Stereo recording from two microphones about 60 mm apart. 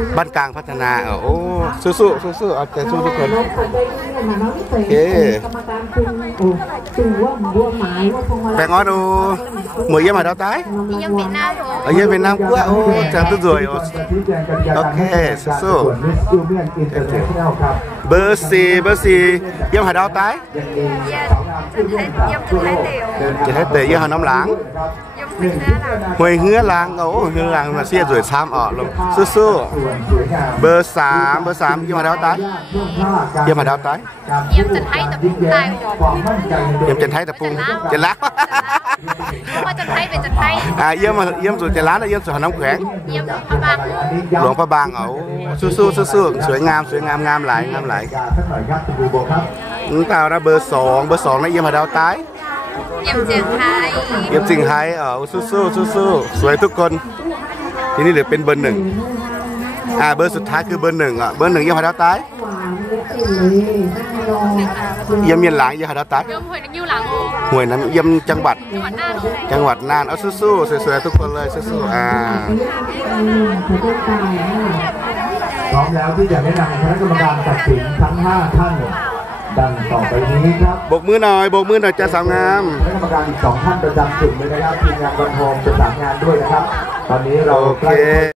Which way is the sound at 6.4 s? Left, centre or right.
Left.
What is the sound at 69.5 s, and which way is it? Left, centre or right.
Speech, centre.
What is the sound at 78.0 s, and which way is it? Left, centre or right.
A man's voice, right.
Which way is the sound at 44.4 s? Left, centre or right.
Centre.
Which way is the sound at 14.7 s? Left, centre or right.
Centre.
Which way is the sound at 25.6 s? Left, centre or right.
Centre.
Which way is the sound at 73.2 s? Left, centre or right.
Left.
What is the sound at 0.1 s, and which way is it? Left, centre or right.
A man's voice, centre.